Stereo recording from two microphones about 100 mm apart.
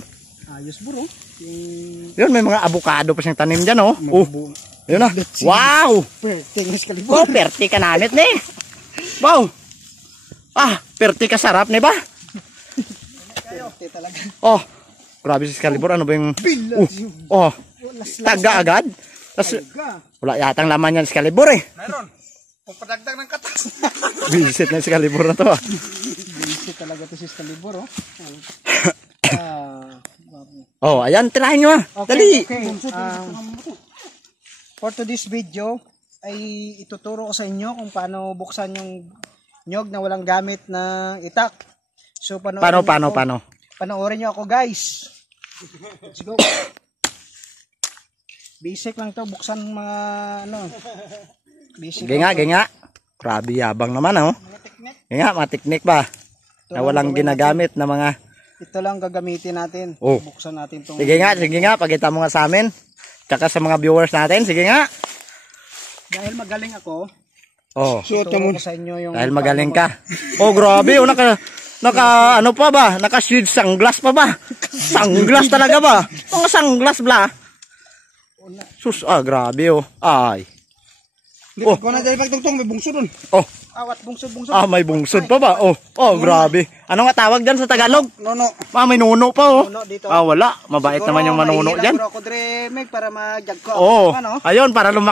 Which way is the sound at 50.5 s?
25° left (ahead or behind).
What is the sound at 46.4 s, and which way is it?
Speech, 5° right (ahead or behind).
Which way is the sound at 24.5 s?
Centre (ahead or behind).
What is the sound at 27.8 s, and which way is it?
Throat clearing, 10° left (ahead or behind).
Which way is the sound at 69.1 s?
15° left (ahead or behind).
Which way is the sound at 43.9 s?
25° left (ahead or behind).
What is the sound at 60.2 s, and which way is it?
Speech, 25° left (ahead or behind).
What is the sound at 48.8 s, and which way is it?
Speech, 25° left (ahead or behind).